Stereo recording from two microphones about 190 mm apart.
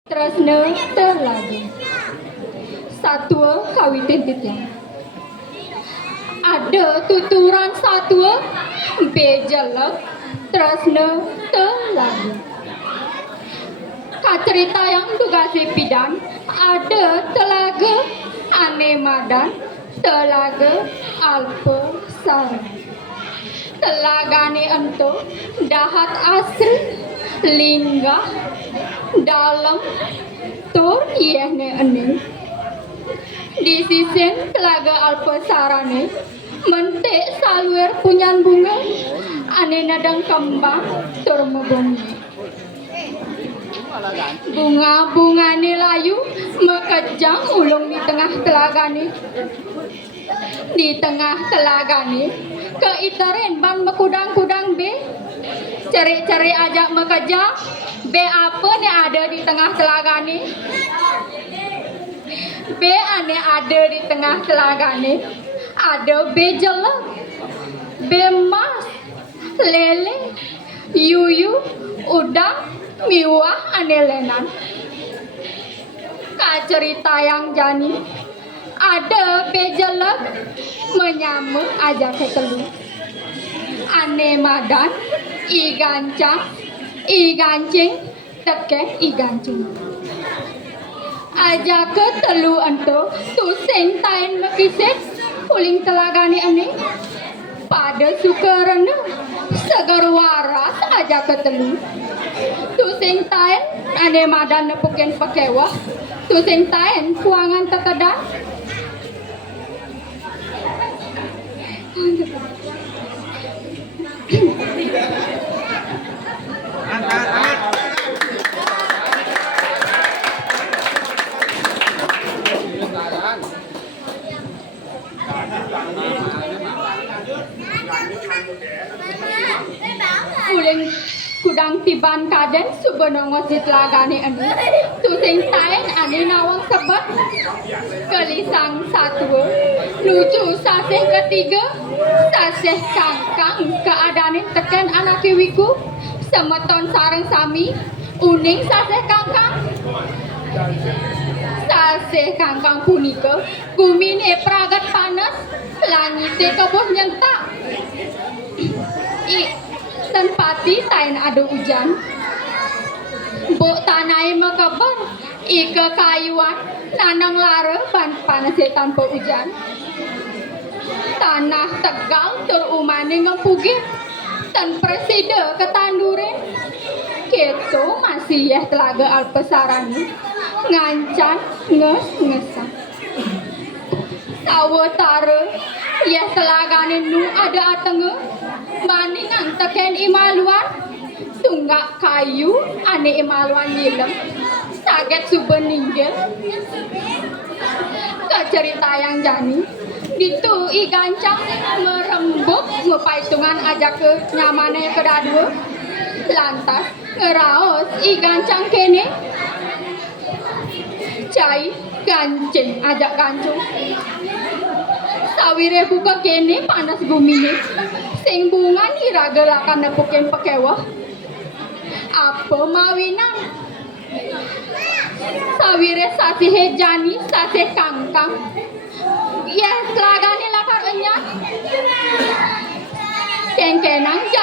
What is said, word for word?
Terasna terlagi satwa kawitin titya ada tuturan satwa bejalak terasna terlagi kacerita yang tugasi pidan ada telaga anemadan telaga alpa sar telagane ento dahat asri lingga dalam tur iehne ane di sisen telaga alpasarane mentek saluer punyan bunga ane nadang kembang tur mebongi bunga-bungane layu mekejang ulung di tengah telagane di tengah telagane keiteren ban mekudang-kudang be cari-cari ajak mekejang be apa nih ada di tengah telaga nih? Be ane ada di tengah telaga nih? Ada be jelek, be mas, lele, yuyu, udang, miwah ane lenan. Kak cerita yang jani, ada be jelek menyamuk ajak ketelu. Ane madan, i gancang, i gancing, tekek i gancing. Aja ke telu ento, tu sentain mekiset, puling telagani ane. Pada suka rena, segar waras aja ke telu. Tu sentain, ane madan nepuken pakewa. Tu sentain, kuangan tetedan. Uling kudang tiban kaden subonongo sitlagane ane tu sing taen ane nawang sebat kelisang satu lucu saseh ketiga saseh kangkang keadaan teken anak kiwiku semeton sareng sami uning saseh kangkang saseh kangkang punika gumine pragat panas langite keboh nyentak i dan pati tain ada hujan buk tanai mekabar ike kayuan nanang lara ban panase tanpa hujan tanah Tegal terumane ngempugit dan presiden ketandurin keto masih ya telaga alpesarani ngancan nges-ngesan sawetara ya telagane nu ada atenge maningan teken imaluan tunggak kayu ane imaluan nilem saget subeninggal kecerita yang jani gitu i gancang merembuk ngepaitungan ajak ke nyamannya kedua lantas ngeraos i gancang kene cai gancing ajak gancung sawire buka kene panas bumi sing bunga ira gelakan nepukin pekewa apa mawinan sawire sasih jani sasih kangkang ya telagane lakar enyak kengkenang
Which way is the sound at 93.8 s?
50° left (ahead or behind).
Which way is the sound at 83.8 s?
50° left (ahead or behind).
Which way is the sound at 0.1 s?
50° left (ahead or behind).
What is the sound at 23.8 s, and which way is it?
A woman's voice, 50° left (ahead or behind).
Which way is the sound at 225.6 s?
50° left (ahead or behind).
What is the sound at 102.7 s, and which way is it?
A woman's voice, 50° left (ahead or behind).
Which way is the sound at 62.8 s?
50° left (ahead or behind).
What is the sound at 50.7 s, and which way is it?
A woman's voice, 50° left (ahead or behind).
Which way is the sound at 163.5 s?
50° left (ahead or behind).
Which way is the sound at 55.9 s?
50° left (ahead or behind).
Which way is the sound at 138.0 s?
50° left (ahead or behind).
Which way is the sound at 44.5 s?
50° left (ahead or behind).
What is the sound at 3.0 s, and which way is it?
A woman's voice, 50° left (ahead or behind).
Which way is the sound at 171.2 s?
50° left (ahead or behind).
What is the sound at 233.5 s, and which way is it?
A woman's voice, 50° left (ahead or behind).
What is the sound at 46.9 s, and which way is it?
A woman's voice, 50° left (ahead or behind).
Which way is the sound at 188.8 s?
50° left (ahead or behind).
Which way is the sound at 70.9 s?
50° left (ahead or behind).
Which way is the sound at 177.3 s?
50° left (ahead or behind).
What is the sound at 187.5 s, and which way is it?
Chatter, 50° left (ahead or behind).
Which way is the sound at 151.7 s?
50° left (ahead or behind).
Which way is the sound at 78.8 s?
50° left (ahead or behind).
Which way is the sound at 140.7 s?
50° left (ahead or behind).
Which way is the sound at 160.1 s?
50° left (ahead or behind).